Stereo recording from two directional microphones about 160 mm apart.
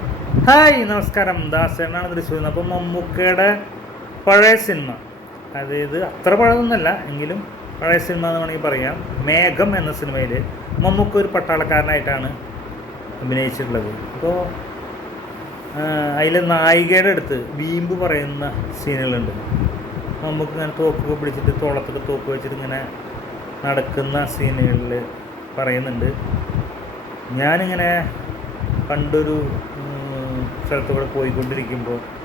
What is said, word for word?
Hi നമസ്കാരം, ദാസേനാണ് തൃശ്ശൂരിൽ നിന്ന്. അപ്പം മമ്മൂക്കയുടെ പഴയ സിനിമ, അതായത് അത്ര പഴയൊന്നുമല്ല എങ്കിലും പഴയ സിനിമ എന്ന് വേണമെങ്കിൽ പറയാം, മേഘം എന്ന സിനിമയിൽ മമ്മൂക്ക ഒരു പട്ടാളക്കാരനായിട്ടാണ് അഭിനയിച്ചിട്ടുള്ളത്. അപ്പോൾ അതിൽ നായികയുടെ അടുത്ത് വീമ്പ് പറയുന്ന സീനുകളുണ്ട്. മമ്മൂക്ക ഇങ്ങനെ തോക്കൊക്കെ പിടിച്ചിട്ട് തോളത്തൊക്കെ തോക്ക് വെച്ചിട്ട് ഇങ്ങനെ നടക്കുന്ന സീനുകളിൽ പറയുന്നുണ്ട്, ഞാനിങ്ങനെ പണ്ടൊരു സ്ഥലത്തുകൂടെ പോയിക്കൊണ്ടിരിക്കുമ്പോൾ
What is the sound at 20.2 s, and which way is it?
Speech, 20° left (ahead or behind).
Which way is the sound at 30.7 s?
20° left (ahead or behind).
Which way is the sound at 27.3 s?
20° left (ahead or behind).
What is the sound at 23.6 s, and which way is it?
Speech, 20° left (ahead or behind).